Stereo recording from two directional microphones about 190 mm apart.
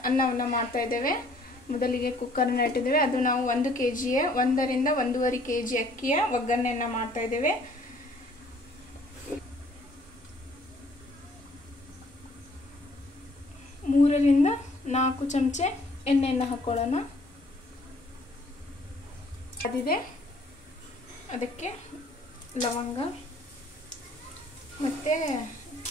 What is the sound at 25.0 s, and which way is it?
A woman's voice, 40° left (ahead or behind).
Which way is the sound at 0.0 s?
50° left (ahead or behind).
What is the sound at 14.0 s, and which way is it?
A woman's voice, 35° left (ahead or behind).